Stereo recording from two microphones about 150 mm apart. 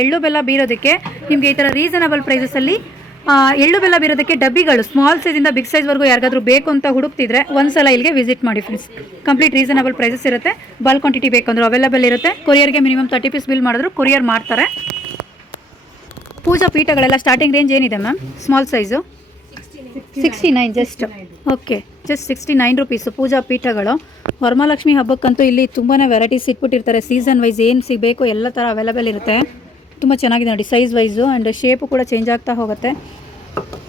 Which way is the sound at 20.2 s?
Centre (ahead or behind).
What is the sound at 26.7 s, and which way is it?
Speech, 50° left (ahead or behind).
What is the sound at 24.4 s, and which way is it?
A woman's voice, 30° left (ahead or behind).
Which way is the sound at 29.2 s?
45° left (ahead or behind).